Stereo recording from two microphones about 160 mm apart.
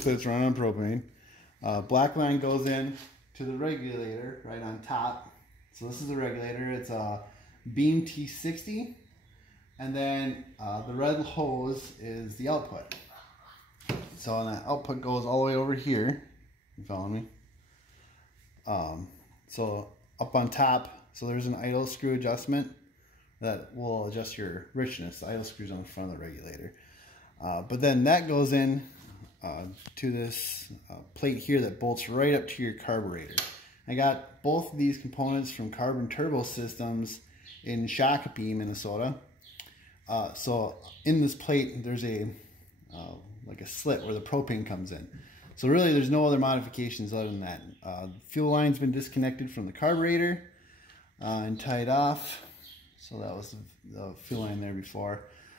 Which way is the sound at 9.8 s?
50° left (ahead or behind).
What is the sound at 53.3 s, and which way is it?
Speech, 50° left (ahead or behind).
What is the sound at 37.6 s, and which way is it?
Speech, 60° left (ahead or behind).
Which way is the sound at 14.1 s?
55° left (ahead or behind).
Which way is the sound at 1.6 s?
60° left (ahead or behind).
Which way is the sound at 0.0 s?
60° left (ahead or behind).